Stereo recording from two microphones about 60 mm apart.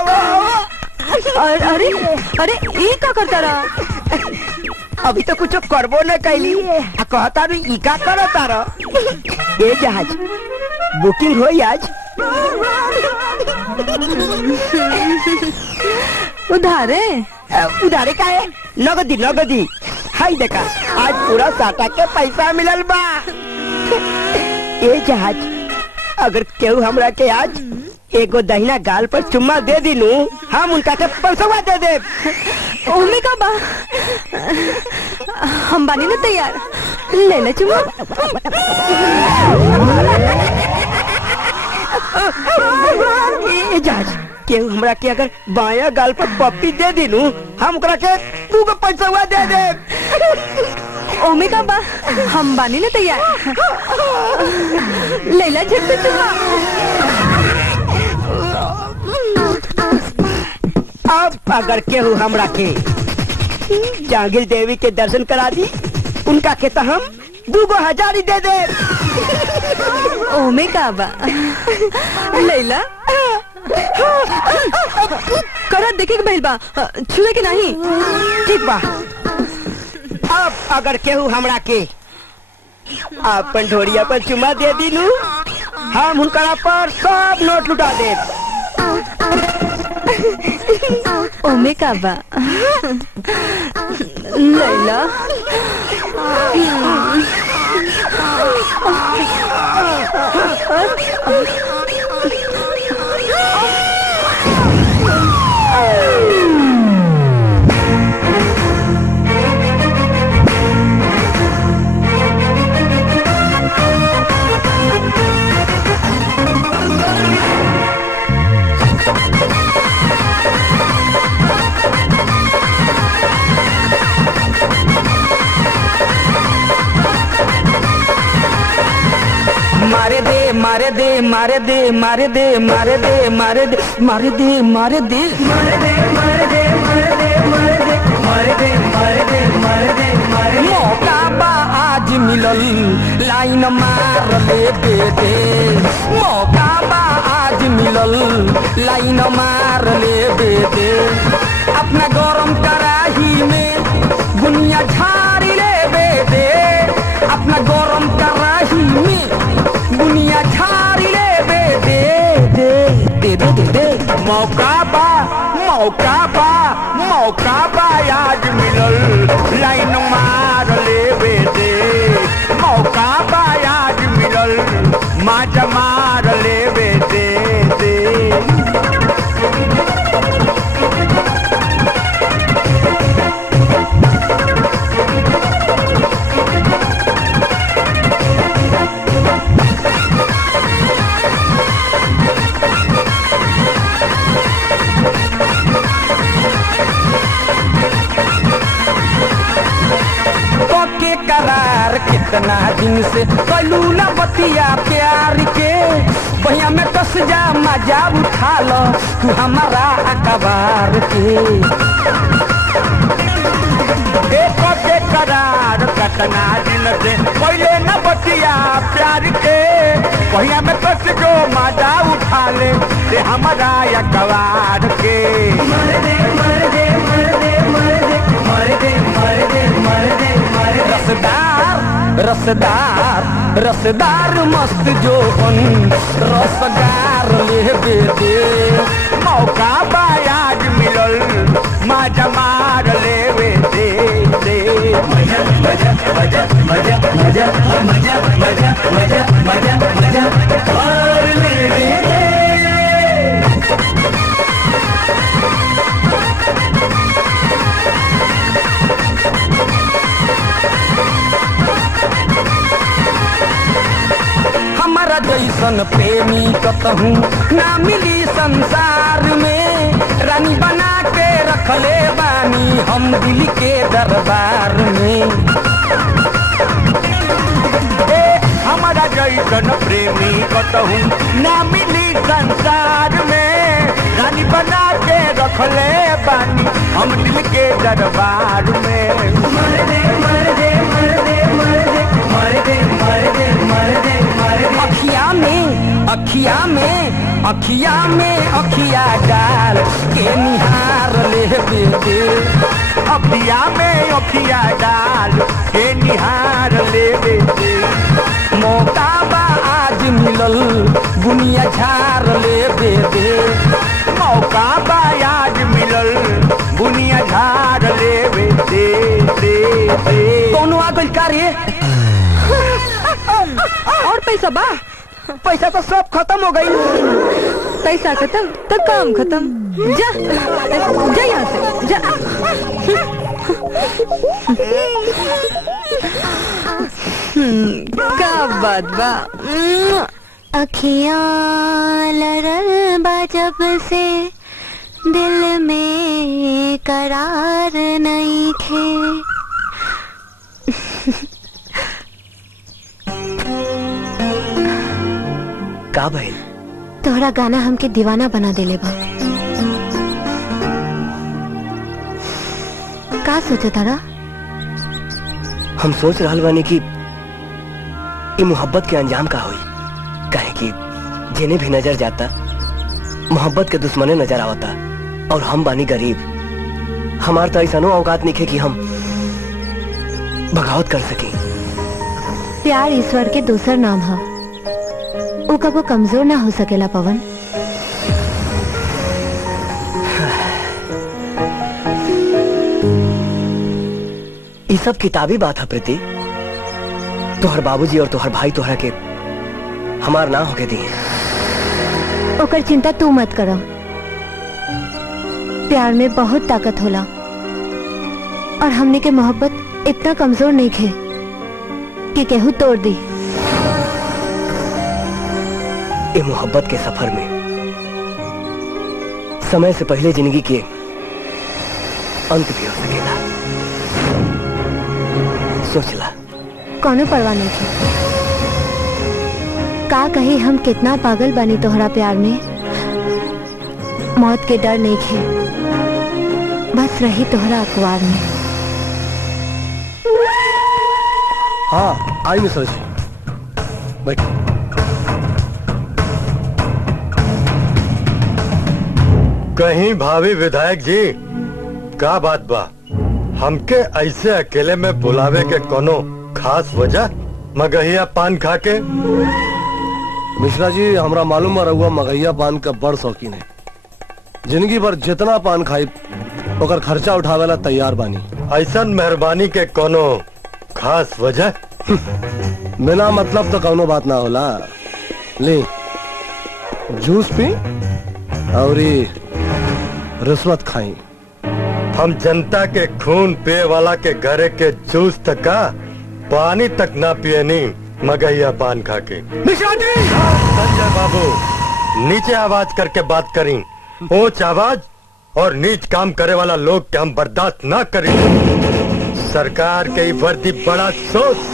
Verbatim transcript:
अरे अरे ई का करता रहा? अभी तो कुछ करबो न कैली कहता रू ई का करता रहा? ए जहाज बुकिंग होई आज? उधारे उधारे का है? नगदी नगदी। हाय देखा आज पूरा साटा के पैसा मिलल बा। ए जहाज अगर केहू हमरा के आज एगो दहिना गाल पर चुम्मा दे दिनू हम उनका के पैसा दे दे। ओमे का बा हम बानी ना तैयार, ले ले चुम्मा। ए जहाज केहू हमरा के अगर बाया गाल पर पप्पी दे दिनू हम उनका के तू को पैसा दे दे। ओमे का बा हम बानी ना तैयार, ले ले झट चुम्मा। अब अगर केहू हमरा के जांगिल देवी के दर्शन करा दी उनका के तो हम दूगो हजार ही दे दे। ओमे का बा लैला करा देखे के बा छुए के नहीं? ठीक बा। अब अगर केहू हमरा के अपन ढोरिया पर चुमा दे दी नू हम उनका पर सब नोट लुटा दे। ओमे का बा लैला मारे दे मारे दे मारे दे मारे दे मारे दे मारे दे मारे दे मारे दे मारे दे मारे दे मारे दे मारे दे मारे दे मारे दे मारे दे मारे मौका बा आज मिलल लाइन मार ले दे दे। मौका बा आज मिलल लाइन मार ले दे दे। अपना गरम कराही में बुनिया झाड़ी ले दे। अपना गरम कराही में दुनिया झाड़ी ले बे दे दे दे दे दे दे। मौका बा मौका बा मौका बा आज मिलल लाइन मार ले बे दे। मौका बा आज मिलल माज मार ले बे दे दे। करार कितना दिन से कलू ना बतिया प्यार के भैया में कस जा मजा उठा लो तू हमारा अखबार के। एक के करार कितना दिन से पहले ना बतिया प्यार के भैया में कस जो मजा उठा ले ते हमारा अखबार के। मर दे मर दे मर दे मर दे मर दे मर दे मर दे। रसदार रसदार रसदार मस्त जोबन रसगार ले बे दे। मौका बा आज मिलल माजा मार ले बे दे दे। मजा मजा मजा मजा मजा मजा मजा मजा मजा मजा मार ले बे दे। हमारा जैसन प्रेमी कतहूँ ना मिली संसार में, रानी बना के रखले बानी हम दिल के दरबार में। ए हमारा जैसन प्रेमी कतहूँ ना मिली संसार में, रानी बना के रखले बानी हम दिल के दरबार में। मर दे मर दे मर दे मर दे मर दे मर दे मर दे मर दे। अखिया में अखिया में अखिया में अखिया डाल के निहार ले दे, अखिया में अखिया डाल के निहार ले दे। मौका बा आज मिलल दुनिया झार ले दे, मौका बा आज मिलल दुनिया झार ले दे दे दे। कौनो आ गइल का रे? और पैसा बा? पैसा तो सब खत्म हो गई। पैसा खत्म तो काम खत्म। जा जा यहाँ से जा। क्या बात बा? अखियाँ लरल बा जब से दिल में करार नहीं खे। का भाई तोहरा गाना हमके दीवाना बना देले बा। का सोचे तारा? हम सोच रहल बानी कि ये मोहब्बत के अंजाम का होई, काहे कि जेने भी नजर जाता मोहब्बत के दुश्मने नजर आवता, और हम बानी गरीब। हमार तो ऐसा नो औकात नहीं कि हम बगावत कर सके। प्यार ईश्वर के दूसर नाम है, वो कबो कमजोर ना हो सकेला पवन। ये सब किताबी बात है प्रीति। तोहर बाबूजी और तोहर भाई तोहरा के हमार ना होके दिए। ओकर चिंता तू मत करो। प्यार में बहुत ताकत होला, और हमने के मोहब्बत इतना कमजोर नहीं खे कि केहू तोड़ दी। ये मोहब्बत के सफर में समय से पहले जिंदगी के अंत भी हो सकेला। सोचला कौनो परवाह नहीं थी। का कही हम कितना पागल बनी तोहरा प्यार में। मौत के डर नहीं खे, बस रही तोहरा अखबार में। हाँ आई मैं सोच बैठ। कहीं भाभी विधायक जी का बात बा? हमके ऐसे अकेले में बुलावे के कोनो खास वजह? मगहिया पान खा के? मिश्रा जी हमरा मालूम रहुआ मगहिया पान का बड़ शौकीन है। जिंदगी भर जितना पान खाई ओकर खर्चा उठावेला तैयार बानी। ऐसा मेहरबानी के कोनो खास वजह? बिना मतलब तो कोनो बात ना होला। ले जूस पी और रिश्वत खाई। हम जनता के खून पिए वाला के घरे के जूस तक का पानी तक ना पिए नहीं मगहिया पान खा के। संजय बाबू नीचे आवाज करके बात करी। ऊंच आवाज और नीच काम करे वाला लोग के हम बर्दाश्त ना करें। सरकार के वर्दी बड़ा सोच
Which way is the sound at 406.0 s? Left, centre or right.
Right.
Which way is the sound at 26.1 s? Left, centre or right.
Right.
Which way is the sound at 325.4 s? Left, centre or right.
Right.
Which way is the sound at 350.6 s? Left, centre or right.
Right.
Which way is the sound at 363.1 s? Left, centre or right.
Right.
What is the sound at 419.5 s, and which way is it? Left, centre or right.
Speech, right.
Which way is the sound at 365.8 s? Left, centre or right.
Right.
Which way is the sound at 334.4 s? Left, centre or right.
Right.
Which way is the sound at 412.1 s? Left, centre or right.
Right.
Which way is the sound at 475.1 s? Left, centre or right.
Right.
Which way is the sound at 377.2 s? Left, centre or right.
Right.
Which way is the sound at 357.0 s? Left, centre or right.
Right.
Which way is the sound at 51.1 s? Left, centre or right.
Right.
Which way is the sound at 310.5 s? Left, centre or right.
Right.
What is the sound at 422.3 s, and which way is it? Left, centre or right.
Music, right.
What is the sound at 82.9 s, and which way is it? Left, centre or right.
Speech, right.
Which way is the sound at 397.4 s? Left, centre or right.
Right.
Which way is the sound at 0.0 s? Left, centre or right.
Right.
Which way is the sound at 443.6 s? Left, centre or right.
Right.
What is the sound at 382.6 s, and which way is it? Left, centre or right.
Speech, right.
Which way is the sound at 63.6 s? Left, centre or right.
Right.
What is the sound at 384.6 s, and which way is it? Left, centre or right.
Music, right.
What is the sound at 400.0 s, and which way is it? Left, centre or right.
Music, right.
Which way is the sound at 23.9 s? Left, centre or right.
Right.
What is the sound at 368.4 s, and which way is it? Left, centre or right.
Speech, right.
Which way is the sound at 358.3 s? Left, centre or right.
Right.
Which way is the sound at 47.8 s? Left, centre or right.
Right.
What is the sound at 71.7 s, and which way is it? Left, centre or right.
Speech, right.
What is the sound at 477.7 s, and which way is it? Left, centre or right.
Music, right.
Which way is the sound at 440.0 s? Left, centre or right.
Right.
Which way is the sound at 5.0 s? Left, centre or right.
Right.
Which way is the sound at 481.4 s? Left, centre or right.
Right.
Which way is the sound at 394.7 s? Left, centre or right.
Right.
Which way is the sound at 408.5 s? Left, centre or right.
Right.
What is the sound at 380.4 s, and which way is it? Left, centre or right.
Music, right.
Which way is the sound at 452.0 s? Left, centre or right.
Right.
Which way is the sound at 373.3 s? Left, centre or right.
Right.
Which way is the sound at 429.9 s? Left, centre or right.
Right.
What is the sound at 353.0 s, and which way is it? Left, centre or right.
Music, right.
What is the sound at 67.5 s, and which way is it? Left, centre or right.
Speech, right.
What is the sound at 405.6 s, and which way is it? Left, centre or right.
Speech, right.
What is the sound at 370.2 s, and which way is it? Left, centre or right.
Music, right.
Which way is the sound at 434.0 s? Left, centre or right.
Right.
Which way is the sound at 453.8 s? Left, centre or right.
Right.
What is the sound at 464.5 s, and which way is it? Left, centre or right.
A man's voice, right.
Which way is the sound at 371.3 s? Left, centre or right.
Right.